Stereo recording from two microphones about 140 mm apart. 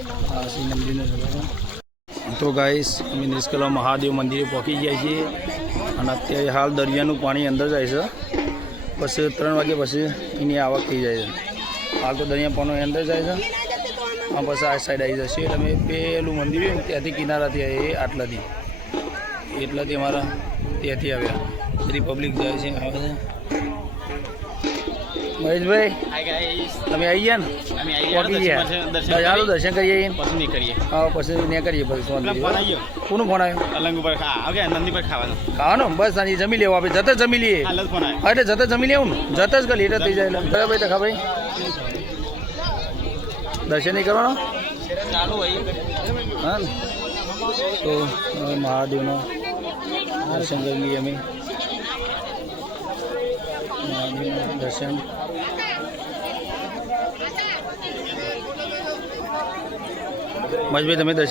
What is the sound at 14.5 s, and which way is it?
Speech, 5° right (ahead or behind).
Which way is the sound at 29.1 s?
5° right (ahead or behind).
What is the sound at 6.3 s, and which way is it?
Speech, 5° right (ahead or behind).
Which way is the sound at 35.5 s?
Centre (ahead or behind).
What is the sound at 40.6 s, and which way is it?
Speech, 25° right (ahead or behind).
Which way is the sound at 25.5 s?
10° right (ahead or behind).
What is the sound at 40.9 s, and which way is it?
A man's voice, 10° right (ahead or behind).